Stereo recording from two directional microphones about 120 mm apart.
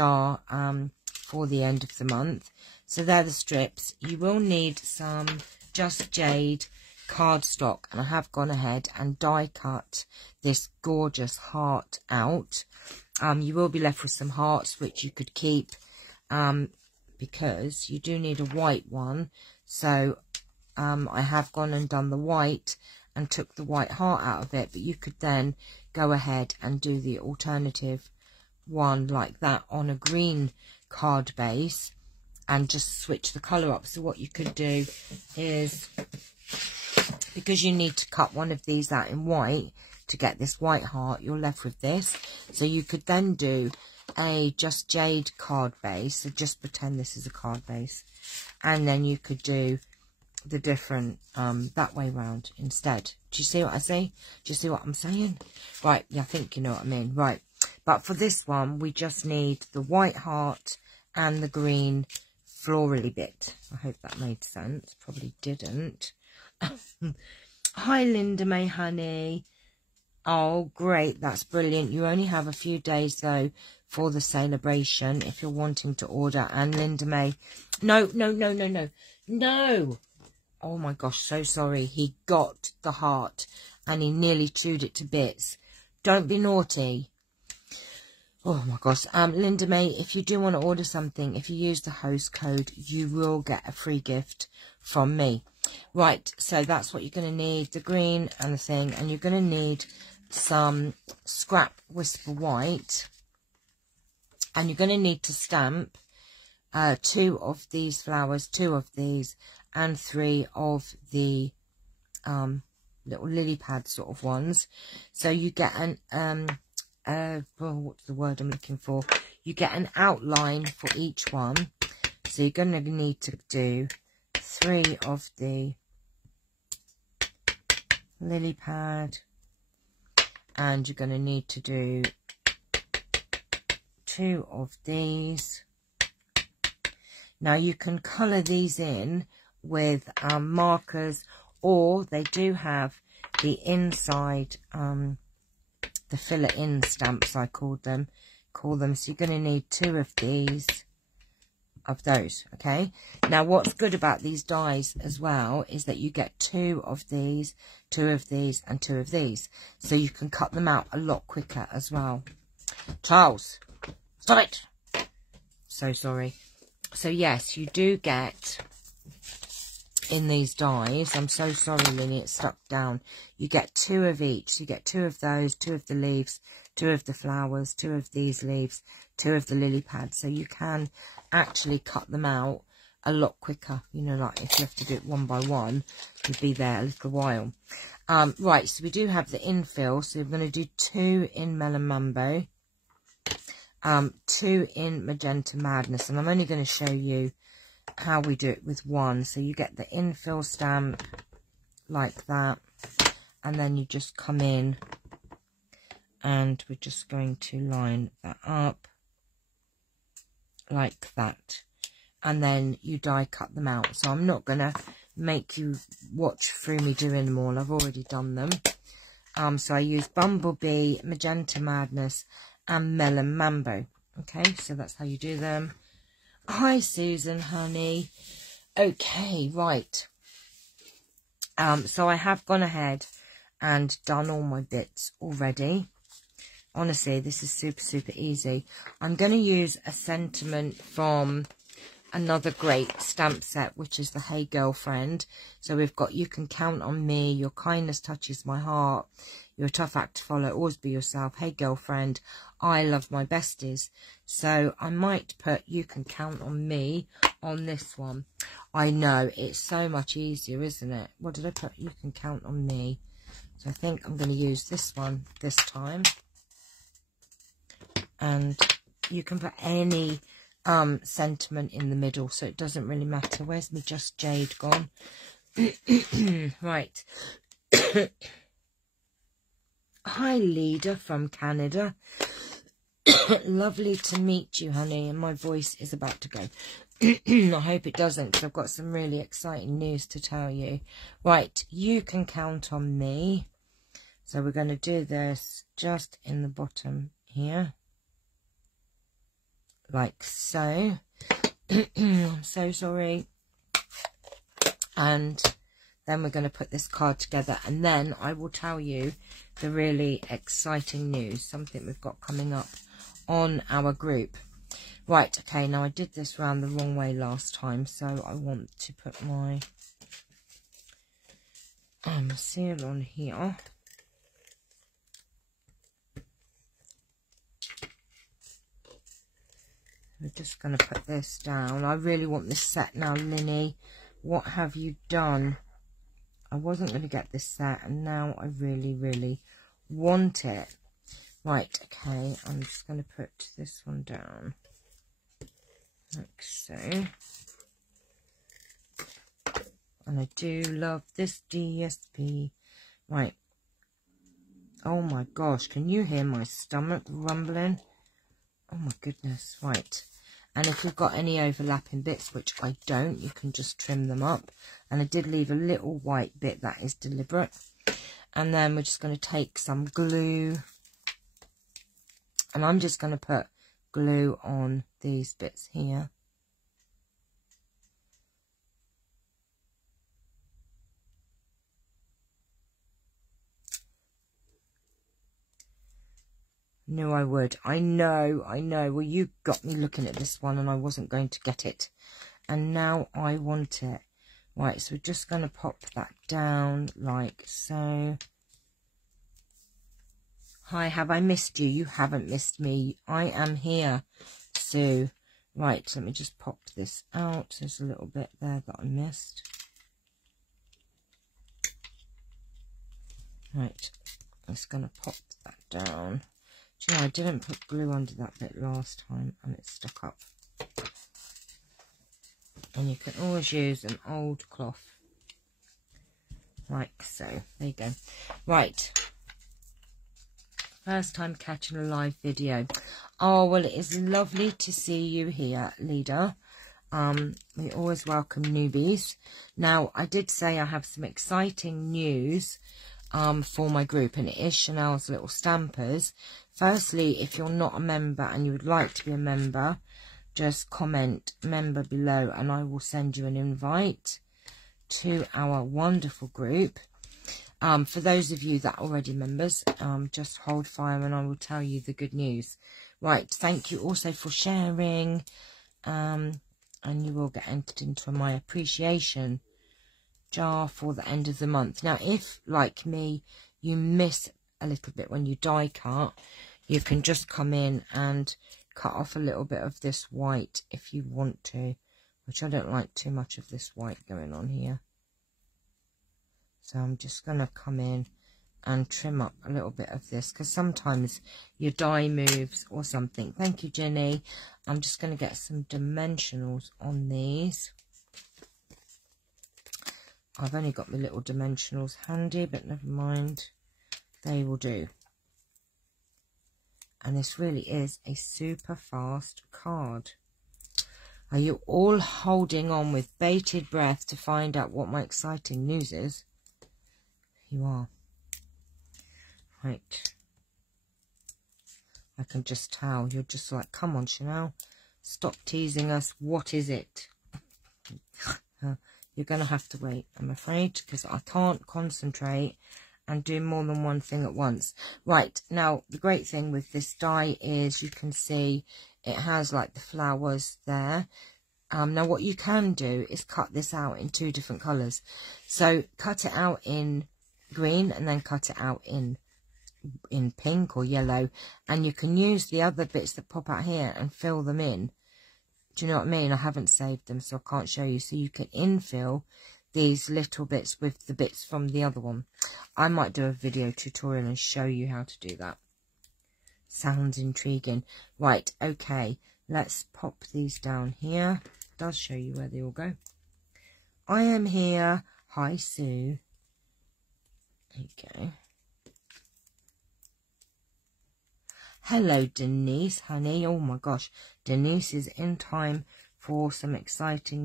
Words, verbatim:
are um, for the end of the month. So they're the strips. You will need some Just Jade cardstock, and I have gone ahead and die cut this gorgeous heart out. Um, you will be left with some hearts which you could keep, um, because you do need a white one. So um, I have gone and done the white and took the white heart out of it, but you could then go ahead and do the alternative one like that on a green card base and just switch the colour up. So what you could do is, because you need to cut one of these out in white to get this white heart, you're left with this. So you could then do a Just Jade card base, so just pretend this is a card base, and then you could do the different um that way round instead. Do you see what I say? Do you see what I'm saying? Right, yeah, I think you know what I mean. Right, but for this one we just need the white heart and the green florally bit. I hope that made sense. Probably didn't. Hi Linda May honey. Oh great, that's brilliant. You only have a few days though for the celebration if you're wanting to order. And Linda May, no no no no no no oh my gosh, so sorry. He got the heart and he nearly chewed it to bits. Don't be naughty. Oh my gosh. Um, Linda May, if you do want to order something, if you use the host code, you will get a free gift from me. Right, so that's what you're going to need, the green and the thing, and you're going to need some scrap Whisper White, and you're going to need to stamp uh, two of these flowers, two of these, and three of the um, little lily pad sort of ones. So you get an... Um, Uh, well, what's the word I'm looking for? You get an outline for each one. So you're going to need to do three of the lily pad, and you're going to need to do two of these. Now you can colour these in with um, markers, or they do have the inside um the fill it in stamps, I called them, call them. So you're going to need two of these, of those, okay? Now, what's good about these dies as well is that you get two of these, two of these, and two of these. So you can cut them out a lot quicker as well. Charles, stop it! So sorry. So yes, you do get in these dies, I'm so sorry Linny, it's stuck down, you get two of each. You get two of those, two of the leaves, two of the flowers, two of these leaves, two of the lily pads. So you can actually cut them out a lot quicker. You know, like if you have to do it one by one, you'd be there a little while. Um, right, so we do have the infill, so we're going to do two in Melon Mambo, um, two in Magenta Madness, and I'm only going to show you how we do it with one. So you get the infill stamp like that, and then you just come in and we're just going to line that up like that, and then you die cut them out. So I'm not gonna make you watch through me doing them all, I've already done them. Um, so I use Bumblebee, Magenta Madness and Melon Mambo. Okay, so that's how you do them. Hi Susan honey. Okay, right, um so I have gone ahead and done all my bits already. Honestly, this is super super easy. I'm going to use a sentiment from another great stamp set, which is the Hey Girlfriend. So we've got You Can Count on Me, Your Kindness Touches My Heart, You're a Tough Act to Follow, Always Be Yourself, Hey Girlfriend, I Love My Besties. So I might put You Can Count on Me on this one. I know, it's so much easier, isn't it? What did I put? You Can Count on Me. So I think I'm going to use this one this time. And you can put any um sentiment in the middle, so it doesn't really matter. Where's my Just Jade gone? Right. Hi Leader from Canada. Lovely to meet you honey, and my voice is about to go. I hope it doesn't, because I've got some really exciting news to tell you. Right, You Can Count on Me. So we're going to do this just in the bottom here. like so. I'm so sorry. And then we're going to put this card together, and then I will tell you the really exciting news, something we've got coming up on our group. Right, okay, now I did this round the wrong way last time, so I want to put my um, seal on here. We're just going to put this down. I really want this set now, Linny. What have you done? I wasn't going to get this set, and now I really, really want it. Right, okay, I'm just going to put this one down. Like so. And I do love this D S P. Right. Oh my gosh, can you hear my stomach rumbling? Oh my goodness, right. And if you've got any overlapping bits, which I don't, you can just trim them up. And I did leave a little white bit, that is deliberate. And then we're just going to take some glue. And I'm just going to put glue on these bits here. Knew I would. I know, I know. Well, you got me looking at this one and I wasn't going to get it. And now I want it. Right, so we're just going to pop that down like so. Hi, have I missed you? You haven't missed me. I am here, Sue. Right, let me just pop this out. There's a little bit there that I missed. Right, I'm just going to pop that down. Do you know, I didn't put glue under that bit last time and it stuck up. And you can always use an old cloth. Like so. There you go. Right. First time catching a live video. Oh, well, it is lovely to see you here, Leader. Um, we always welcome newbies. Now, I did say I have some exciting news um, for my group, and it is Chanel's Little Stampers. Firstly, if you're not a member and you would like to be a member, just comment member below and I will send you an invite to our wonderful group. Um, for those of you that are already members, um, just hold fire and I will tell you the good news. Right, thank you also for sharing. Um, and you will get entered into my appreciation jar for the end of the month. Now, if, like me, you miss a little bit when you die cut, you can just come in and cut off a little bit of this white if you want to, which I don't like too much of this white going on here. So I'm just going to come in and trim up a little bit of this, because sometimes your die moves or something. Thank you, Jenny. I'm just going to get some dimensionals on these. I've only got my little dimensionals handy, but never mind. They will do. And this really is a super fast card. Are you all holding on with bated breath to find out what my exciting news is? You are. Right. I can just tell. You're just like, come on, Chanel. Stop teasing us. What is it? You're going to have to wait, I'm afraid, because I can't concentrate and do more than one thing at once. Right, now, the great thing with this die is you can see it has, like, the flowers there. Um, now, what you can do is cut this out in two different colours. So, cut it out in green and then cut it out in in pink or yellow, and you can use the other bits that pop out here and fill them in. Do you know what I mean? I haven't saved them, so I can't show you. So you can infill these little bits with the bits from the other one. I might do a video tutorial and show you how to do that. Sounds intriguing. Right, okay, let's pop these down here. It does show you where they all go. I am here. Hi, Sue. There you go. Hello, Denise, honey. Oh my gosh, Denise is in time for some exciting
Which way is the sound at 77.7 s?
Centre (ahead or behind).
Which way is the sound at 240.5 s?
Centre (ahead or behind).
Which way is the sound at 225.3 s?
15° right (ahead or behind).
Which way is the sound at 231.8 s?
15° right (ahead or behind).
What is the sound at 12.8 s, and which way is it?
Speech, 20° right (ahead or behind).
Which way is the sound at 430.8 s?
Centre (ahead or behind).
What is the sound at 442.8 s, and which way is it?
Speech, 40° right (ahead or behind).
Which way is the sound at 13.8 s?
20° right (ahead or behind).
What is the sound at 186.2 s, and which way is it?
Speech, 15° right (ahead or behind).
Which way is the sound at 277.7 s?
5° right (ahead or behind).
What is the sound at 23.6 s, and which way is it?
Speech, 30° right (ahead or behind).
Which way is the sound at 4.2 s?
80° right.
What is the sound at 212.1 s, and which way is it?
Speech, 45° right (ahead or behind).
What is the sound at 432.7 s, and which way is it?
Speech, 30° right (ahead or behind).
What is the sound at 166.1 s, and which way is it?
Speech, centre (ahead or behind).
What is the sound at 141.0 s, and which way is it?
Speech, 20° right (ahead or behind).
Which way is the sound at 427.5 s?
80° right.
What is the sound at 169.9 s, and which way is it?
Speech, 40° right (ahead or behind).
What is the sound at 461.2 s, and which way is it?
Speech, 5° right (ahead or behind).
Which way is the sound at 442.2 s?
20° right (ahead or behind).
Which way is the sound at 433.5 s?
50° right (ahead or behind).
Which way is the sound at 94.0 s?
35° right (ahead or behind).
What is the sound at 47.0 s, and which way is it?
Speech, 25° right (ahead or behind).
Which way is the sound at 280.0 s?
10° left (ahead or behind).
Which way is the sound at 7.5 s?
45° right (ahead or behind).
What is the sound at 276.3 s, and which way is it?
Speech, 5° right (ahead or behind).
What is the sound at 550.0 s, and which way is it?
Speech, 30° right (ahead or behind).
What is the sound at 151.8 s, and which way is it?
Speech, 30° right (ahead or behind).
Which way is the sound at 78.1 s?
15° left (ahead or behind).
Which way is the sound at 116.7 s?
20° right (ahead or behind).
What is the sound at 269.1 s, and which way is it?
Speech, 15° right (ahead or behind).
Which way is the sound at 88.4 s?
40° right (ahead or behind).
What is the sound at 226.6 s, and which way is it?
Speech, 35° right (ahead or behind).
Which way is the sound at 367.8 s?
50° right (ahead or behind).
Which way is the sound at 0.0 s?
35° right (ahead or behind).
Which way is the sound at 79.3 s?
55° left (ahead or behind).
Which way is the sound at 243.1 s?
10° right (ahead or behind).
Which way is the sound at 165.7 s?
20° right (ahead or behind).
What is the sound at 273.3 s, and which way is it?
Speech, 70° right (ahead or behind).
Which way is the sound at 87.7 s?
30° right (ahead or behind).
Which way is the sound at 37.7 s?
40° right (ahead or behind).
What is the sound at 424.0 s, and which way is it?
Speech, 15° left (ahead or behind).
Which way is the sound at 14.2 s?
35° right (ahead or behind).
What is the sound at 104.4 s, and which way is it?
Speech, 40° right (ahead or behind).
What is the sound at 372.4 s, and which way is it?
Speech, 35° right (ahead or behind).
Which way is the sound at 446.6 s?
35° right (ahead or behind).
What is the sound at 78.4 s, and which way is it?
Speech, 30° left (ahead or behind).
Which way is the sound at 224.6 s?
Centre (ahead or behind).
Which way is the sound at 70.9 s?
20° right (ahead or behind).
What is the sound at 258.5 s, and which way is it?
Speech, 20° right (ahead or behind).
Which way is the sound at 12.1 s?
35° right (ahead or behind).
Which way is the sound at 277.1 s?
35° right (ahead or behind).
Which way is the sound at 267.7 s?
55° right (ahead or behind).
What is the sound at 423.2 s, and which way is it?
Speech, 15° right (ahead or behind).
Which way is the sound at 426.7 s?
15° right (ahead or behind).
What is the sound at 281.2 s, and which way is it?
Speech, 10° right (ahead or behind).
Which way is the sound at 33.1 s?
55° right (ahead or behind).